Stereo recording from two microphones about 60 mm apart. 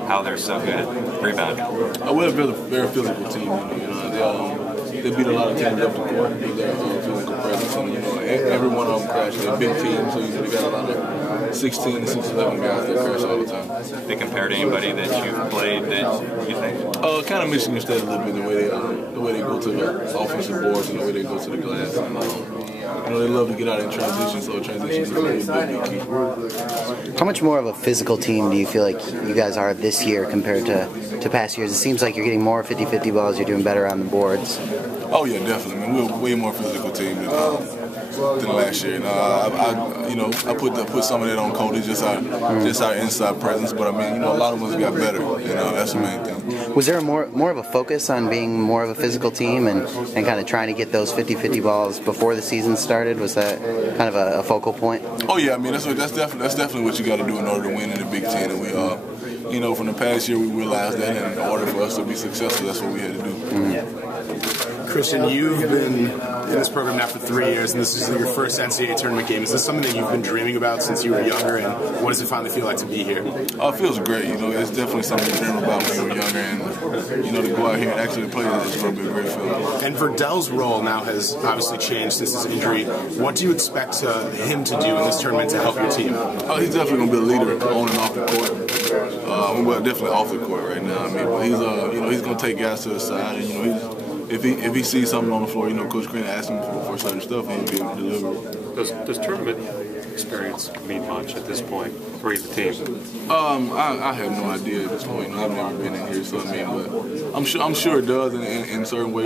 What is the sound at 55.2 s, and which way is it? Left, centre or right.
Speech, centre.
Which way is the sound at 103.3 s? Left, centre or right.
Centre.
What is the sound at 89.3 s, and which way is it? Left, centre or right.
Speech, centre.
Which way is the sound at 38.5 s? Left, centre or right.
Centre.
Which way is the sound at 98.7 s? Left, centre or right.
Right.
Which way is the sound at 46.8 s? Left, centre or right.
Centre.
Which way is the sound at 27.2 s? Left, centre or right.
Centre.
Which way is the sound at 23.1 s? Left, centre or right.
Centre.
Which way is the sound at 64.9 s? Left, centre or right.
Left.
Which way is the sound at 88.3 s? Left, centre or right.
Right.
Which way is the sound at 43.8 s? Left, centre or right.
Centre.